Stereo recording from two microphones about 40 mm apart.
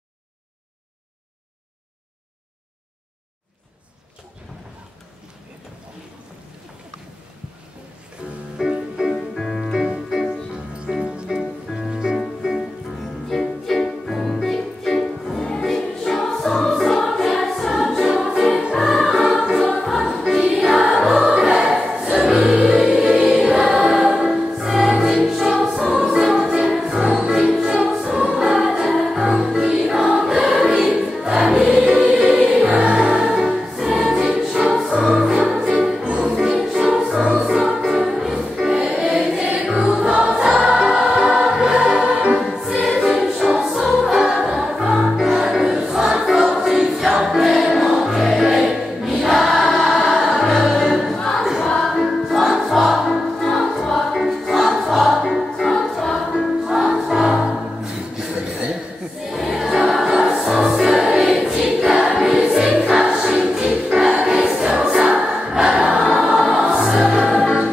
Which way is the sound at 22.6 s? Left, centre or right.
Right.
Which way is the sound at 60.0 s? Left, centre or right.
Centre.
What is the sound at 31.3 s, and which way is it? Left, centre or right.
Music, right.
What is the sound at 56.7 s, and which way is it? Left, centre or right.
Music, centre.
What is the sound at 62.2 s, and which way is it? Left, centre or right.
Music, right.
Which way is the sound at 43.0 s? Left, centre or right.
Centre.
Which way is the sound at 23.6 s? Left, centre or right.
Centre.